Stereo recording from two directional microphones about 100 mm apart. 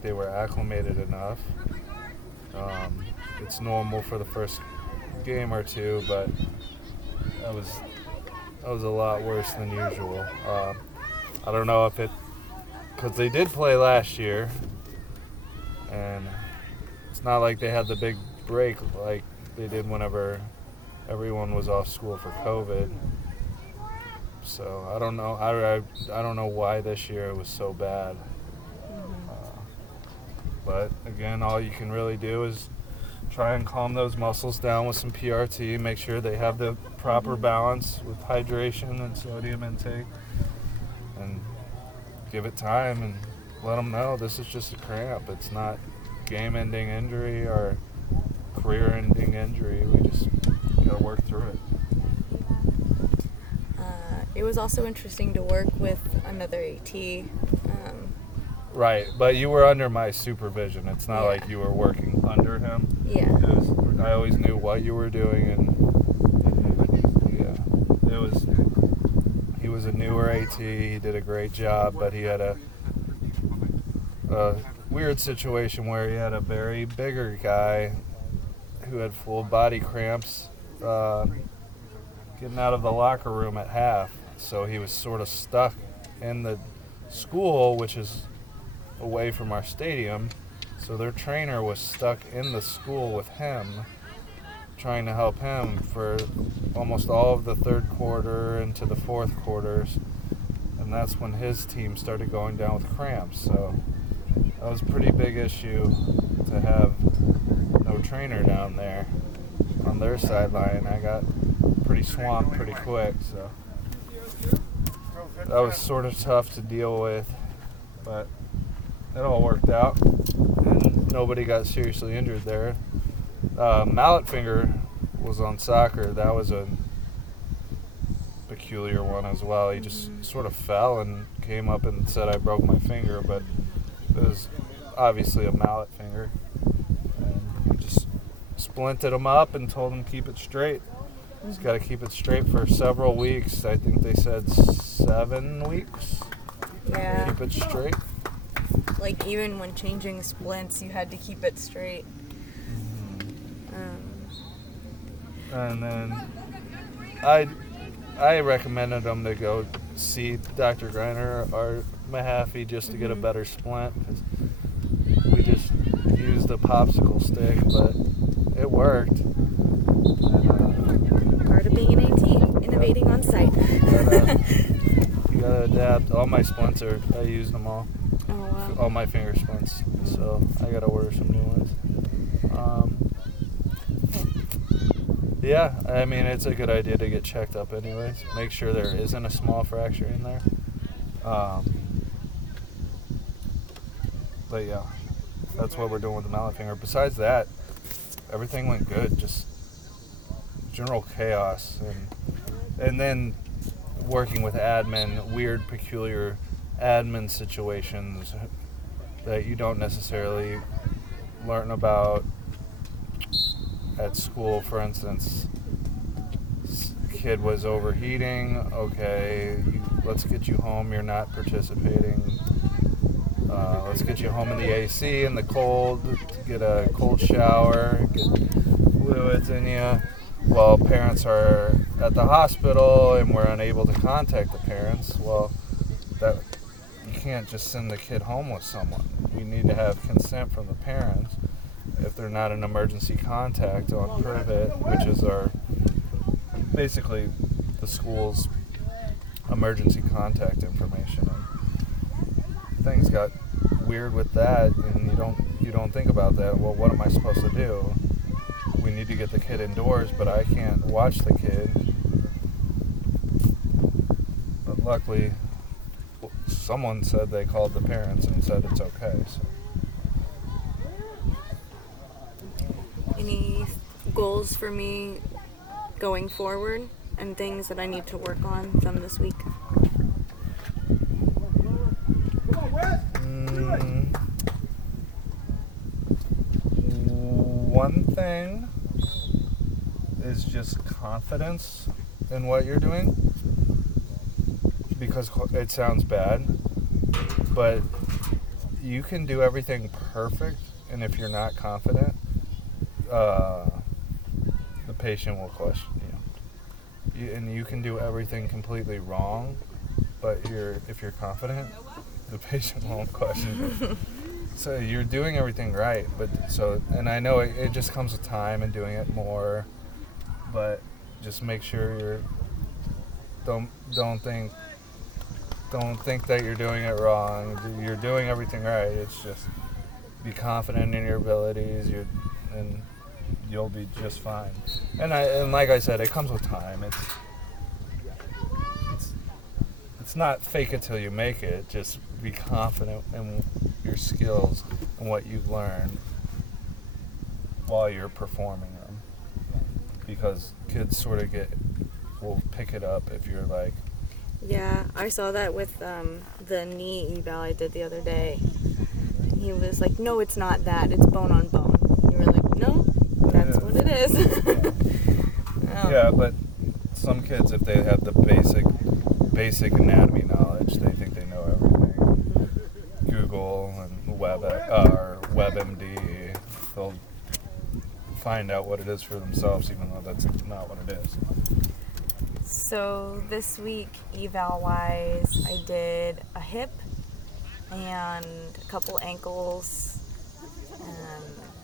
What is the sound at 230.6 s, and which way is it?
Speech, 10° right (ahead or behind).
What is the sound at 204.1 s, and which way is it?
Speech, 10° right (ahead or behind).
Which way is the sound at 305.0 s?
10° right (ahead or behind).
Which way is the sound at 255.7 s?
15° right (ahead or behind).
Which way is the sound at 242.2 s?
10° right (ahead or behind).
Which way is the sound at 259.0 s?
20° right (ahead or behind).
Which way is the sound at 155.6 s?
15° right (ahead or behind).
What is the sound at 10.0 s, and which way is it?
Speech, 35° left (ahead or behind).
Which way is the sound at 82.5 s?
15° right (ahead or behind).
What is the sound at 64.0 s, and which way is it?
Speech, 15° right (ahead or behind).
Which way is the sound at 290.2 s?
15° right (ahead or behind).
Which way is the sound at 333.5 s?
20° right (ahead or behind).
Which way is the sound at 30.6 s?
15° right (ahead or behind).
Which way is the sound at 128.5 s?
15° right (ahead or behind).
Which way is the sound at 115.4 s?
15° right (ahead or behind).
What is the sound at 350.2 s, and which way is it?
Speech, 15° right (ahead or behind).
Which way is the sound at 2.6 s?
10° right (ahead or behind).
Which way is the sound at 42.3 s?
15° right (ahead or behind).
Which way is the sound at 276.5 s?
20° left (ahead or behind).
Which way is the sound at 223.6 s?
15° right (ahead or behind).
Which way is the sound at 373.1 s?
15° right (ahead or behind).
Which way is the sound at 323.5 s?
10° right (ahead or behind).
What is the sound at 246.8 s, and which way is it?
Speech, 20° right (ahead or behind).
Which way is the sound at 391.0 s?
5° left (ahead or behind).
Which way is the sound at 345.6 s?
15° right (ahead or behind).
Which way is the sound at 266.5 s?
10° right (ahead or behind).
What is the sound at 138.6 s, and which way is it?
Speech, 15° right (ahead or behind).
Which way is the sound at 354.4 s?
20° left (ahead or behind).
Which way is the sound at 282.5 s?
30° left (ahead or behind).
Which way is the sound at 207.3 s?
15° right (ahead or behind).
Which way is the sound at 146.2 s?
30° left (ahead or behind).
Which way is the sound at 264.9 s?
15° right (ahead or behind).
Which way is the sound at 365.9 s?
15° right (ahead or behind).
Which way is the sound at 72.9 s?
40° right (ahead or behind).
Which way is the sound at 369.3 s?
15° right (ahead or behind).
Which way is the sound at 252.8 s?
15° right (ahead or behind).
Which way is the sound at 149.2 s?
15° left (ahead or behind).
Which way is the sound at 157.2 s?
15° right (ahead or behind).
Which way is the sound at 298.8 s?
15° right (ahead or behind).